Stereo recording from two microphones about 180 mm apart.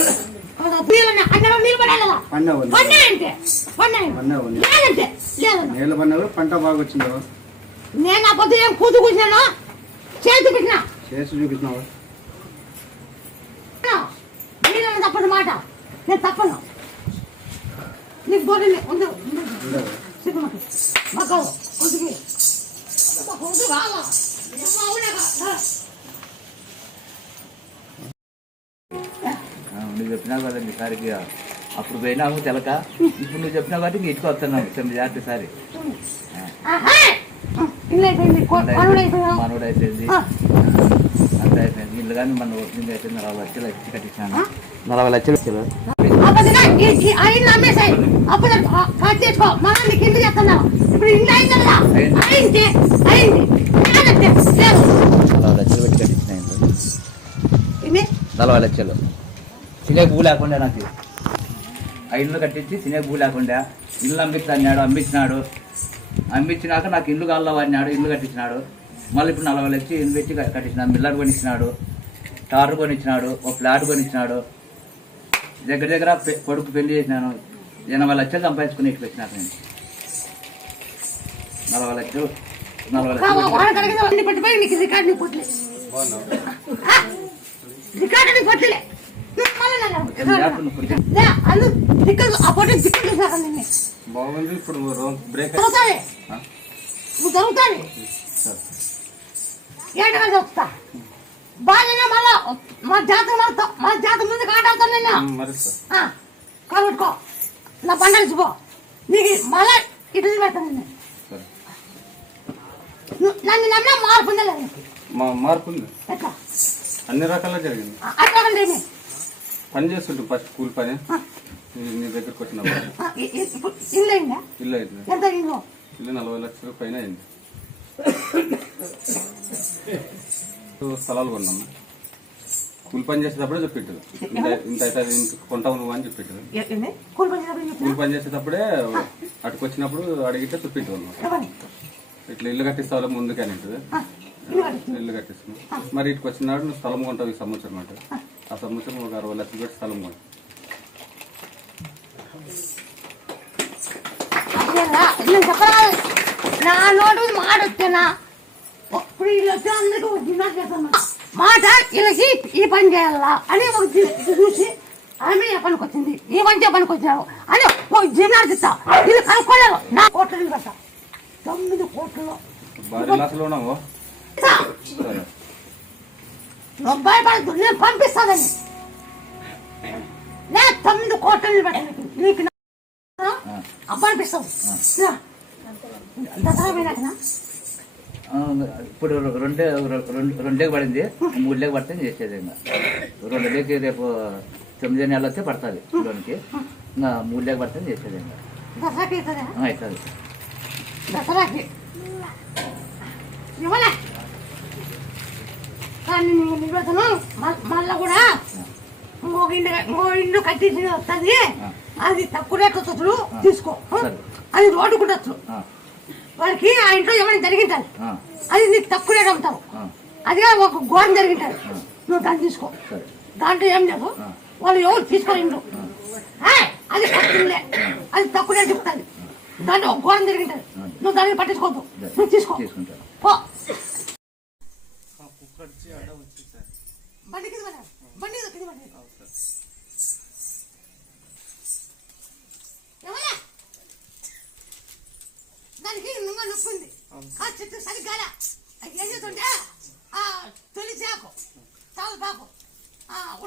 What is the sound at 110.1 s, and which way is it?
A child's voice, 25° left (ahead or behind).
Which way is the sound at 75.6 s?
10° right (ahead or behind).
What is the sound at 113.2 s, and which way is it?
A child's voice, 20° left (ahead or behind).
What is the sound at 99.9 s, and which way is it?
A woman's voice, 15° left (ahead or behind).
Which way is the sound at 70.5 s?
5° right (ahead or behind).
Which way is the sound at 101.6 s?
15° left (ahead or behind).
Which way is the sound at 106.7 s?
10° left (ahead or behind).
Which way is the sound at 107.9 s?
25° left (ahead or behind).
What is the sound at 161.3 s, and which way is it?
A woman's voice, 10° left (ahead or behind).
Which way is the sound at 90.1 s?
15° left (ahead or behind).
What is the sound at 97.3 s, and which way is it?
A child's voice, 25° left (ahead or behind).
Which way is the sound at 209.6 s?
10° left (ahead or behind).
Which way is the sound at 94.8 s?
10° right (ahead or behind).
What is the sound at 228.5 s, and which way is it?
A woman's voice, 10° left (ahead or behind).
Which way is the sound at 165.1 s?
20° left (ahead or behind).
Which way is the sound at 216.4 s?
15° left (ahead or behind).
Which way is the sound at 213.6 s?
10° left (ahead or behind).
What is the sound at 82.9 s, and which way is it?
Speech, 5° left (ahead or behind).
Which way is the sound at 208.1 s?
Centre (ahead or behind).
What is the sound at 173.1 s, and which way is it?
Speech, 10° right (ahead or behind).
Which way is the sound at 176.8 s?
20° left (ahead or behind).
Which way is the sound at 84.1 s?
40° left (ahead or behind).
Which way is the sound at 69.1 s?
Centre (ahead or behind).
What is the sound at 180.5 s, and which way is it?
A woman's voice, 15° left (ahead or behind).